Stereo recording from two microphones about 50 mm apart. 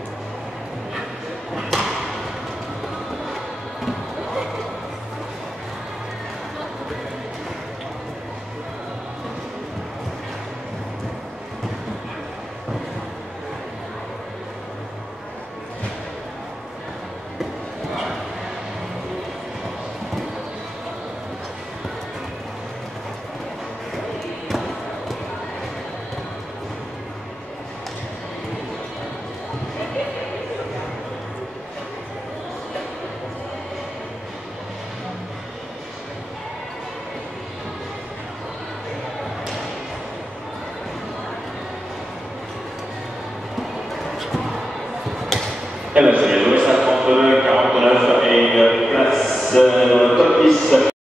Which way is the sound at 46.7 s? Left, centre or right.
Centre.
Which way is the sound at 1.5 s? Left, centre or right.
Centre.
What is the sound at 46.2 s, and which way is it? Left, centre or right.
A man's voice, centre.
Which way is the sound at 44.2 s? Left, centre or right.
Centre.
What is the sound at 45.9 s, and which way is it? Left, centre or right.
A man's voice, right.